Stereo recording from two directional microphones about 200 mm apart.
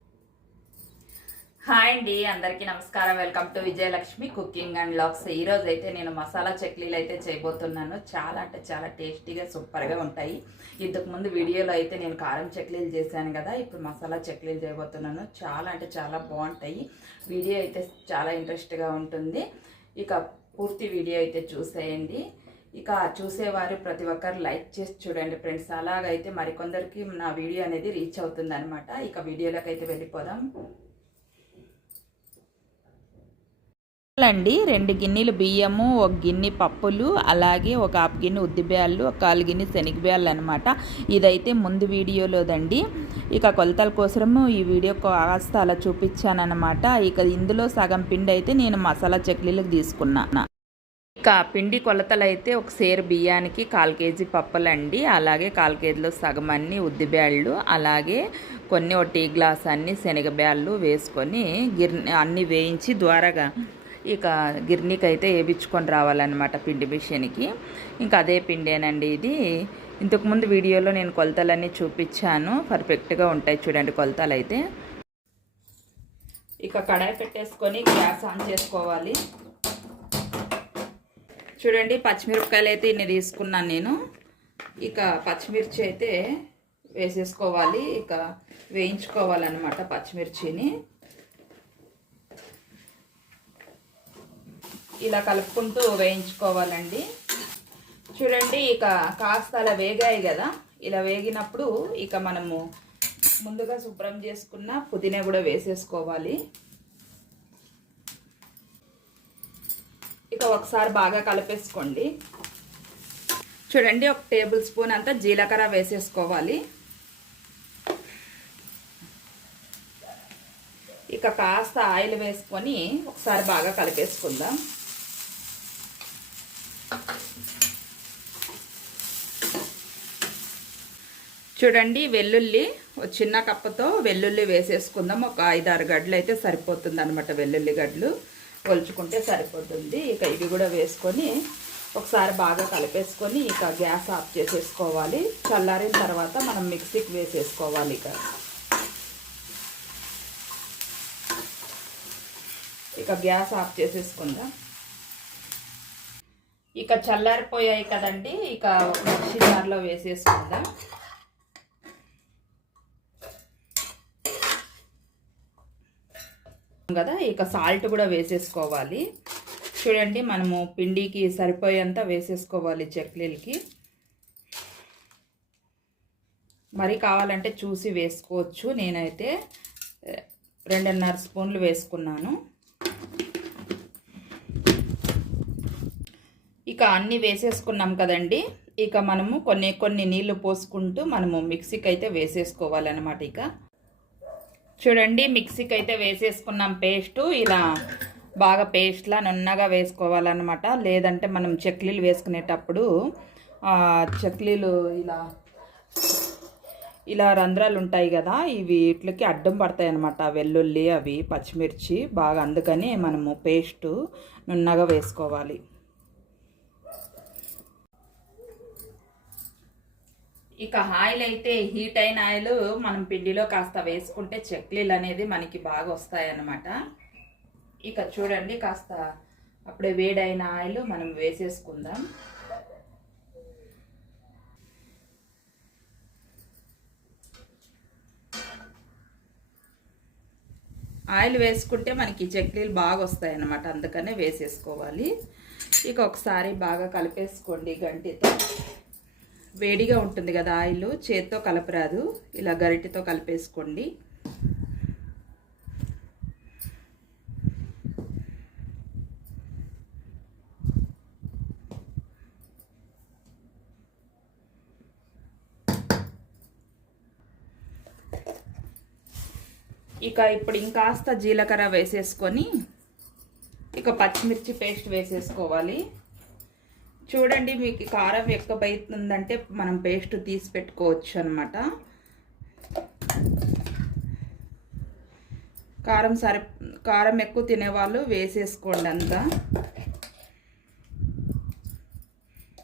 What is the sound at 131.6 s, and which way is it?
A woman's voice, 50° right (ahead or behind).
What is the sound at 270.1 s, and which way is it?
A woman's voice, 50° right (ahead or behind).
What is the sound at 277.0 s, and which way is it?
A woman's voice, 50° right (ahead or behind).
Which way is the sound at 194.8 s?
35° right (ahead or behind).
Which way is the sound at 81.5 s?
45° right (ahead or behind).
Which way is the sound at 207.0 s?
40° right (ahead or behind).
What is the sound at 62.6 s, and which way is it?
Speech, 40° right (ahead or behind).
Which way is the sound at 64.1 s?
15° right (ahead or behind).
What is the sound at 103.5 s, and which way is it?
Speech, 30° right (ahead or behind).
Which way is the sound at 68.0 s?
15° right (ahead or behind).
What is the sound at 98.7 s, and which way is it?
Speech, 20° right (ahead or behind).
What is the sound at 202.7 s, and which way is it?
Speech, 35° right (ahead or behind).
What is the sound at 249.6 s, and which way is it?
A woman's voice, 50° right (ahead or behind).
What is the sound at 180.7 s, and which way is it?
Speech, 40° right (ahead or behind).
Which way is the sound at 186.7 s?
40° right (ahead or behind).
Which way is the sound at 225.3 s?
40° right (ahead or behind).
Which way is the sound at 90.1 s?
40° right (ahead or behind).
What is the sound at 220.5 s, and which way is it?
Speech, 45° right (ahead or behind).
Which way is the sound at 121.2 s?
35° right (ahead or behind).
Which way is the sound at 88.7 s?
40° right (ahead or behind).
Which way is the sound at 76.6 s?
35° right (ahead or behind).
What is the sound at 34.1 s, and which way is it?
Speech, 20° right (ahead or behind).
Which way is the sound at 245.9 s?
55° right (ahead or behind).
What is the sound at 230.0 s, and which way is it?
Speech, 40° right (ahead or behind).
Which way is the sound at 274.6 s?
50° right (ahead or behind).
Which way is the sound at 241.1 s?
50° right (ahead or behind).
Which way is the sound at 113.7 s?
50° right (ahead or behind).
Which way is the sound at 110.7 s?
30° right (ahead or behind).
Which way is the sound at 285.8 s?
50° right (ahead or behind).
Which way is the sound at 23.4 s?
15° left (ahead or behind).